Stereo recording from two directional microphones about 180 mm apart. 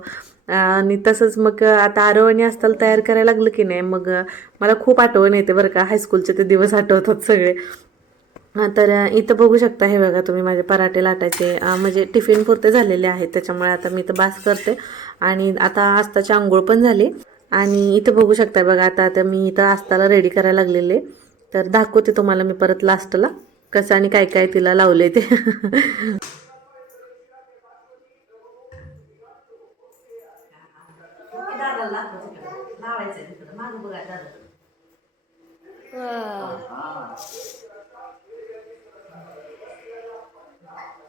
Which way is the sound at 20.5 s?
20° right (ahead or behind).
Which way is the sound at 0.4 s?
15° right (ahead or behind).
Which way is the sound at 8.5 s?
20° right (ahead or behind).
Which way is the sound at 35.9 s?
10° right (ahead or behind).